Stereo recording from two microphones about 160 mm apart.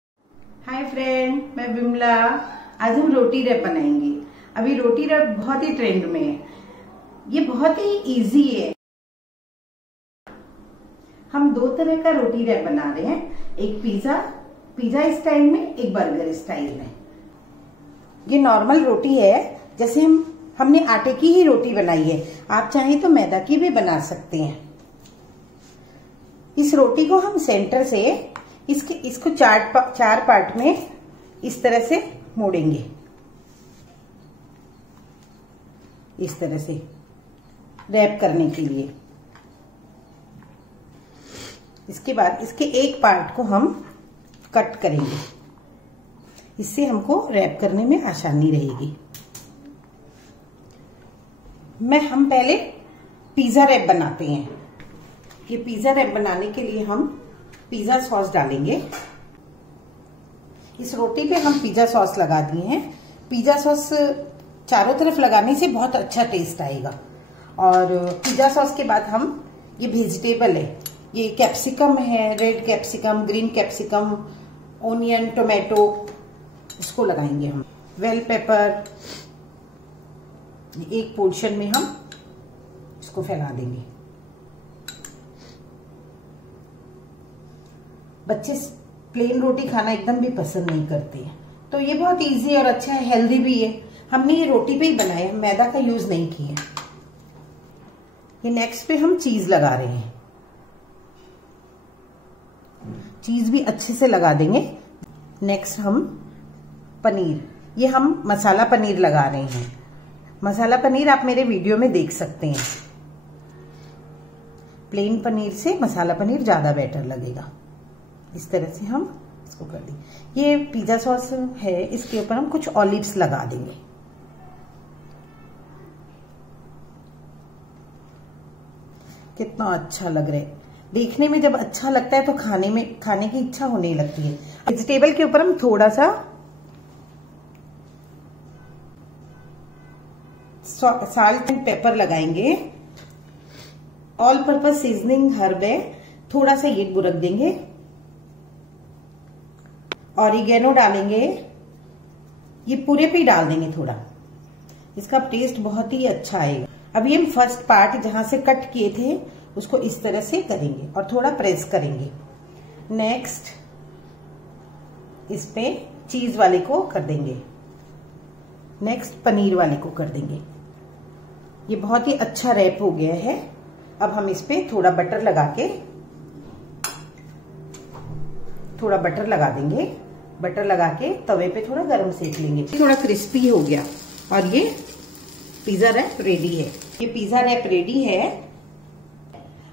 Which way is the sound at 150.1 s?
45° left (ahead or behind).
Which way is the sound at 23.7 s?
30° left (ahead or behind).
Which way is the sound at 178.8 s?
20° left (ahead or behind).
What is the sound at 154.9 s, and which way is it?
A woman's voice, 40° left (ahead or behind).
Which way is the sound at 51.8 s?
30° left (ahead or behind).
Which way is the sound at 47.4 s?
40° left (ahead or behind).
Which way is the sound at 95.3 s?
30° left (ahead or behind).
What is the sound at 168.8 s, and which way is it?
A woman's voice, 25° left (ahead or behind).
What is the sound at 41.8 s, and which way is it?
A woman's voice, 20° left (ahead or behind).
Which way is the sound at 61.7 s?
25° left (ahead or behind).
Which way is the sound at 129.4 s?
25° left (ahead or behind).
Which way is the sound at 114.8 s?
15° left (ahead or behind).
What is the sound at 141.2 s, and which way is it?
A woman's voice, 35° left (ahead or behind).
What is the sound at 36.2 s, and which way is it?
A woman's voice, 30° left (ahead or behind).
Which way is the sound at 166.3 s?
10° left (ahead or behind).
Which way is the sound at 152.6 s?
45° left (ahead or behind).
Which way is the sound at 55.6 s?
35° left (ahead or behind).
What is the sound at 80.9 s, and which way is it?
A woman's voice, 20° left (ahead or behind).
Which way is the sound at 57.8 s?
35° left (ahead or behind).